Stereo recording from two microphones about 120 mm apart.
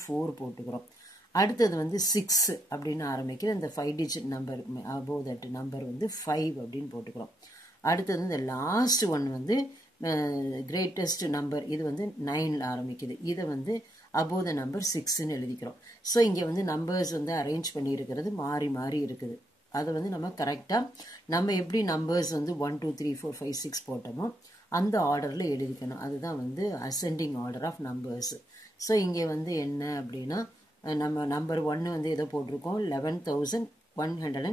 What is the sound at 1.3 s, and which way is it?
Speech, 30° left (ahead or behind).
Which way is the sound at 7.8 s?
25° left (ahead or behind).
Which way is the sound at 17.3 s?
30° left (ahead or behind).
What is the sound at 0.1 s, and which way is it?
Speech, 10° left (ahead or behind).